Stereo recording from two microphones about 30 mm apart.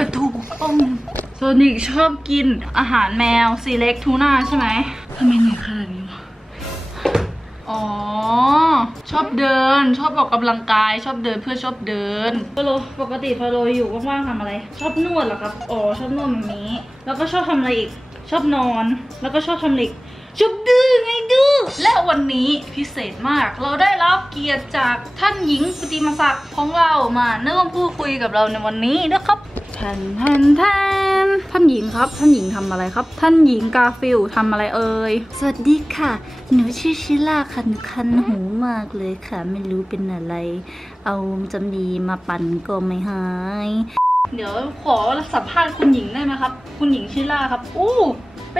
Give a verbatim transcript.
ถูกต้องโซนิกชอบกินอาหารแมวซีเล็กทูน่าใช่ไหมทำไมเหนื่อยขนาดนี้วะอ๋อชอบเดินชอบออกกำลังกายชอบเดินเพื่อชอบเดินฟาโลปกติฟาโลอยู่ว่างๆทำอะไรชอบนวดเหรอครับอ๋อชอบนวดแบบนี้แล้วก็ชอบทำอะไรอีกชอบนอนแล้วก็ชอบทำอีกชอบดื้อไงดื้อและวันนี้พิเศษมากเราได้รับเกียรติจากท่านหญิงปฏิมาศักดิ์ของเรามาร่วมพูดคุยกับเราในวันนี้นะครับท่านท่านท่านท่านหญิงครับท่านหญิงทำอะไรครับท่านหญิงกาฟิลทำอะไรเอ่ยสวัสดีค่ะหนูชื่อชิล่าค่ะหนูคันหูมากเลยค่ะไม่รู้เป็นอะไรเอาจำดีมาปั่นก็ไม่หายเดี๋ยวขอสัมภาษณ์คุณหญิงได้ไหมครับคุณหญิงชิล่าครับอู้ไป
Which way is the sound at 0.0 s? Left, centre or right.
Right.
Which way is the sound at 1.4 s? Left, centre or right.
Centre.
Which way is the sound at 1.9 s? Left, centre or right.
Right.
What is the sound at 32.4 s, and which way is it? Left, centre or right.
Speech, centre.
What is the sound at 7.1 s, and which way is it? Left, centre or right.
Speech, centre.